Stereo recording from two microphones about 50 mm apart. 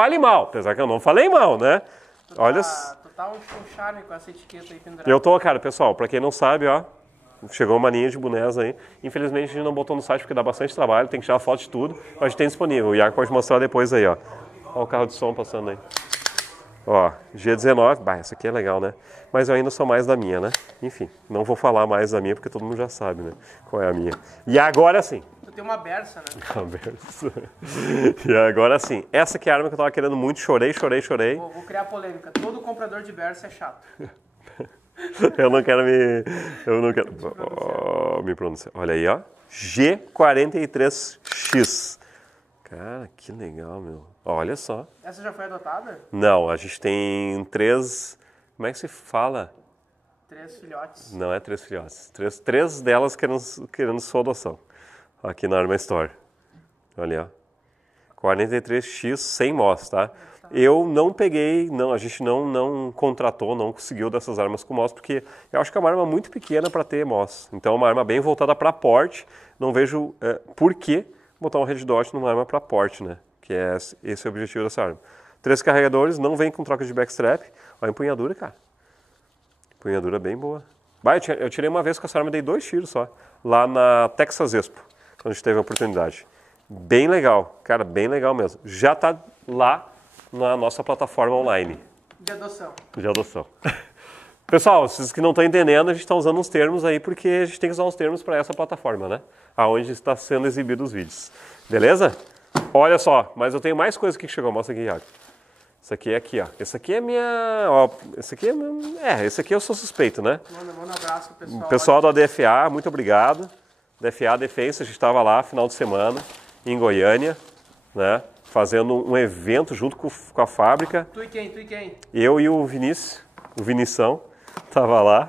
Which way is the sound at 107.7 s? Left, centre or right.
Centre.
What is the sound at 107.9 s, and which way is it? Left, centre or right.
Speech, centre.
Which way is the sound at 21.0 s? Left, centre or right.
Centre.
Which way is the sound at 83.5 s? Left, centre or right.
Centre.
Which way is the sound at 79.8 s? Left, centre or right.
Centre.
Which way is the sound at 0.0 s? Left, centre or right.
Centre.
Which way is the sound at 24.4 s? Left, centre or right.
Centre.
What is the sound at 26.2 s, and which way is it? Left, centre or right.
Speech, centre.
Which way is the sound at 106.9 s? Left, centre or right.
Centre.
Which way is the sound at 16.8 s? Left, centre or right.
Centre.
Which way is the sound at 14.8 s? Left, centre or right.
Left.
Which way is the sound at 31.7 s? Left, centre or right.
Left.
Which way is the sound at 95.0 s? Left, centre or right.
Centre.